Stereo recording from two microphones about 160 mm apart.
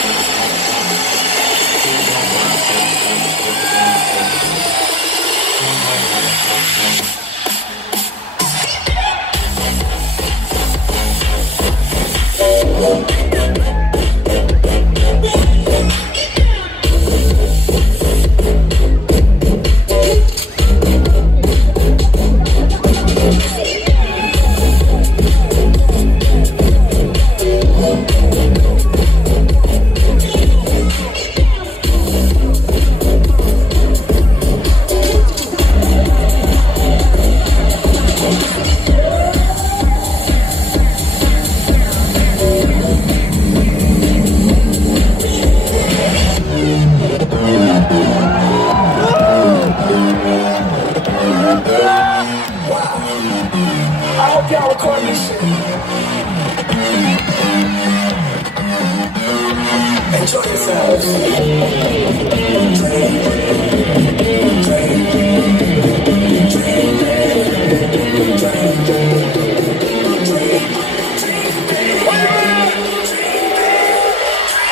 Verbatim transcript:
Enjoy yourselves. Drink, drink, drink, drink, drink, drink.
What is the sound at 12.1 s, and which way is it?
Music, 40° right (ahead or behind).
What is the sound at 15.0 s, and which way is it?
Music, 40° right (ahead or behind).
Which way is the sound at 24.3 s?
40° right (ahead or behind).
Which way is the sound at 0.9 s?
40° right (ahead or behind).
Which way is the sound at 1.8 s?
35° right (ahead or behind).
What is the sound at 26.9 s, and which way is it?
Music, 40° right (ahead or behind).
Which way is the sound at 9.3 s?
40° right (ahead or behind).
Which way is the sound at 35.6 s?
40° right (ahead or behind).